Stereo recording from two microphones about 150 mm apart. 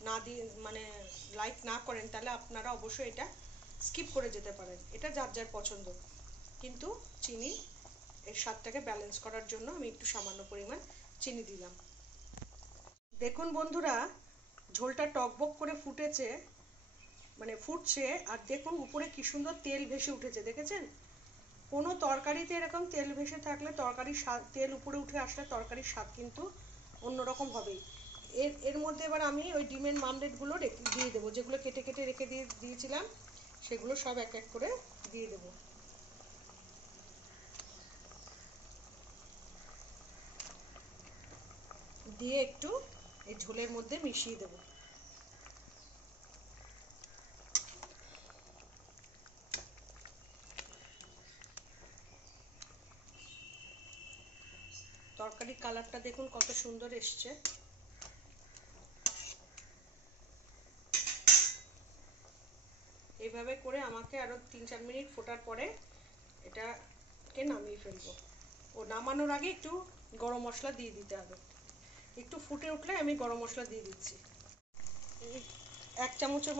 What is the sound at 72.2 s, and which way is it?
A woman's voice, centre (ahead or behind).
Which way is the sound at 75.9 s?
10° right (ahead or behind).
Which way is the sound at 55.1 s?
15° right (ahead or behind).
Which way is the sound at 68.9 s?
5° left (ahead or behind).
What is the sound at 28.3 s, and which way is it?
A woman's voice, 30° right (ahead or behind).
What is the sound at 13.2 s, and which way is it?
Speech, 10° right (ahead or behind).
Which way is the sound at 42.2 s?
25° right (ahead or behind).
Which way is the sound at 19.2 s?
10° right (ahead or behind).